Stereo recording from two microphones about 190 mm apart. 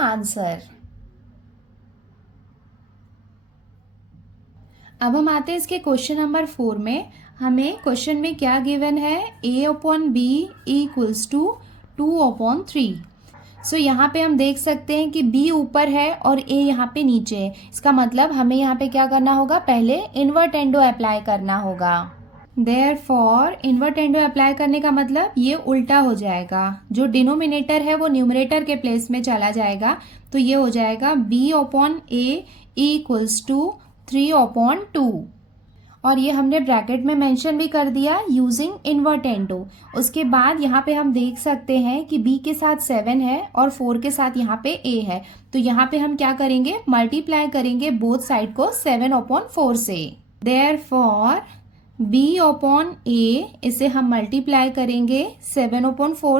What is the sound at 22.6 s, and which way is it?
Speech, 35° right (ahead or behind).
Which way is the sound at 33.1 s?
30° right (ahead or behind).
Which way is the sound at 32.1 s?
55° right (ahead or behind).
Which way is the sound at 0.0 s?
25° right (ahead or behind).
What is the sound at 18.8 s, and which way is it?
A woman's voice, 25° right (ahead or behind).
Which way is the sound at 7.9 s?
35° right (ahead or behind).